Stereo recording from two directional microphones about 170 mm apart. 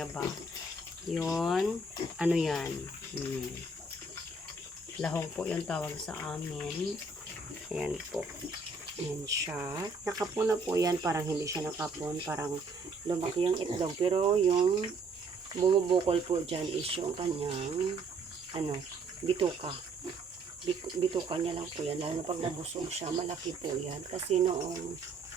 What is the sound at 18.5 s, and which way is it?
Speech, 30° right (ahead or behind).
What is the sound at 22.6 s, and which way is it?
Speech, 40° right (ahead or behind).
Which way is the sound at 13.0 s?
30° right (ahead or behind).